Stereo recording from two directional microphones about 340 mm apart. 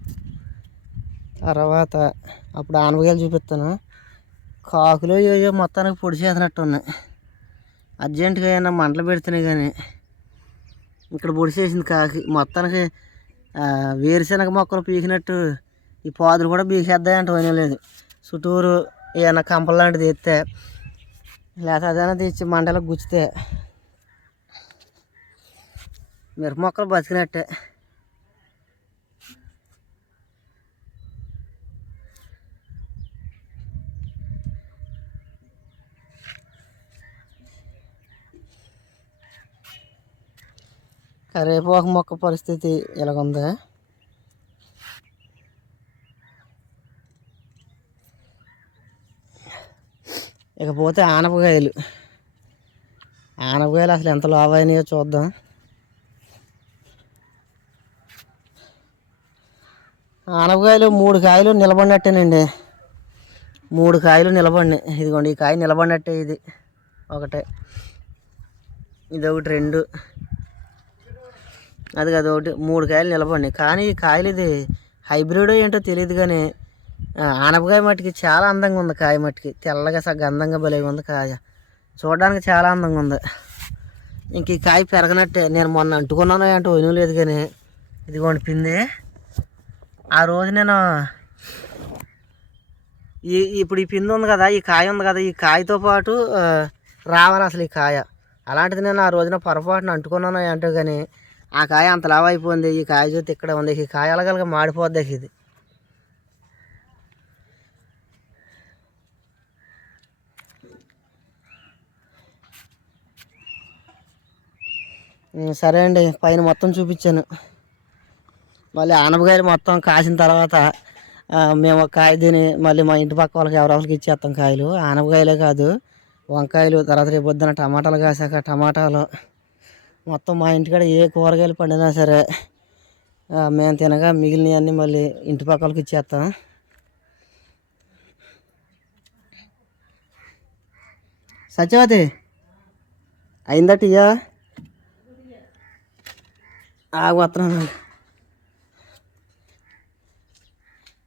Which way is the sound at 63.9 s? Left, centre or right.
Centre.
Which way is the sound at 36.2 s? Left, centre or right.
Centre.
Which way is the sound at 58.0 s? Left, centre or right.
Centre.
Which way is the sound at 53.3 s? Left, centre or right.
Centre.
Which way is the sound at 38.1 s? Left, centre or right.
Left.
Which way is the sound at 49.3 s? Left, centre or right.
Centre.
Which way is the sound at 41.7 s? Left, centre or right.
Centre.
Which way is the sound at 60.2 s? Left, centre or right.
Centre.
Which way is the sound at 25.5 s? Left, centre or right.
Centre.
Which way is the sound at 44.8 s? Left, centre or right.
Centre.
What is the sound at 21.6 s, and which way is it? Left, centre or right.
Speech, centre.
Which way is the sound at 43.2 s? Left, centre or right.
Centre.